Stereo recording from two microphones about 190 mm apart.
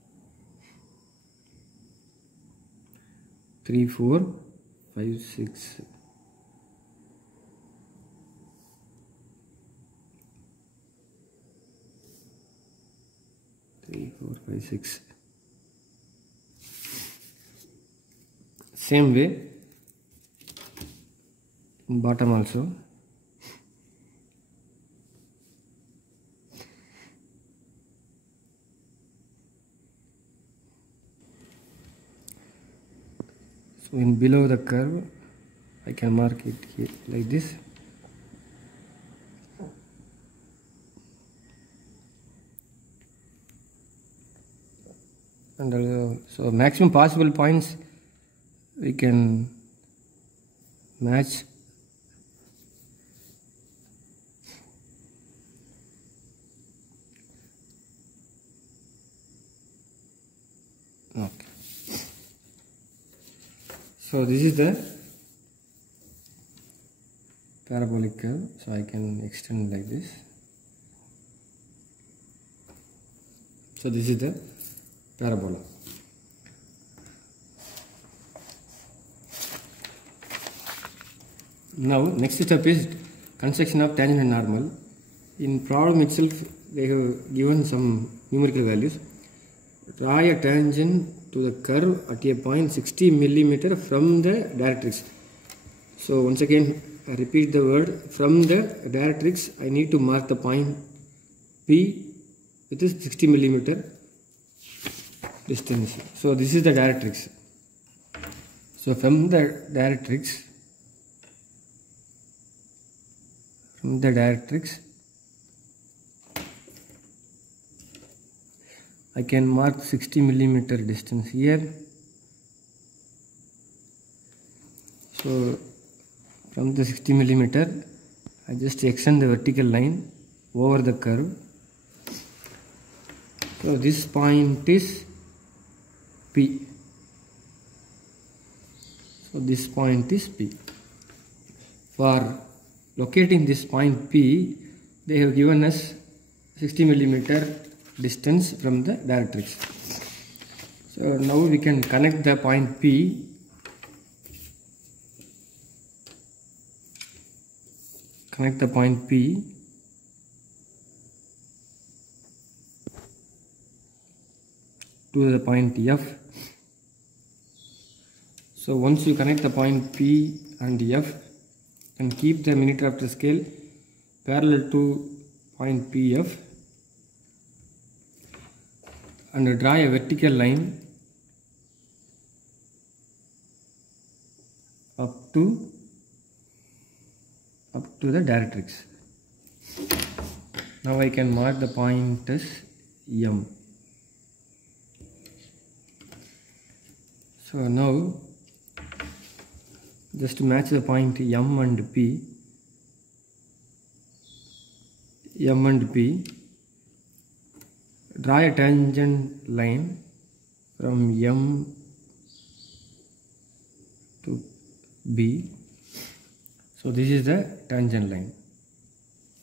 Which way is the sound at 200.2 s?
50° right (ahead or behind).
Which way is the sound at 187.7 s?
65° right (ahead or behind).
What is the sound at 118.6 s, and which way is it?
Speech, 50° right (ahead or behind).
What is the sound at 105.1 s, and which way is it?
Speech, 45° right (ahead or behind).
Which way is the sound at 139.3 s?
50° right (ahead or behind).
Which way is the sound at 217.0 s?
55° right (ahead or behind).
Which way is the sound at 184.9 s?
65° right (ahead or behind).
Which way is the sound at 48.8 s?
55° right (ahead or behind).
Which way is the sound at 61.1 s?
55° right (ahead or behind).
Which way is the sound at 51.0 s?
55° right (ahead or behind).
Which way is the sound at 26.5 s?
55° right (ahead or behind).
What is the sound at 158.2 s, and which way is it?
Speech, 50° right (ahead or behind).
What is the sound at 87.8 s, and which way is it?
A man's voice, 45° right (ahead or behind).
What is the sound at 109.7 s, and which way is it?
Speech, 50° right (ahead or behind).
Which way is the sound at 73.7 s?
45° right (ahead or behind).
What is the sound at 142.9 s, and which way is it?
A man's voice, 55° right (ahead or behind).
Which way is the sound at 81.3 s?
45° right (ahead or behind).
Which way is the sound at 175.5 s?
40° right (ahead or behind).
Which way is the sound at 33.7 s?
50° right (ahead or behind).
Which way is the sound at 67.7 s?
55° right (ahead or behind).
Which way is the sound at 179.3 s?
45° right (ahead or behind).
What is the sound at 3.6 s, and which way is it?
Speech, 50° right (ahead or behind).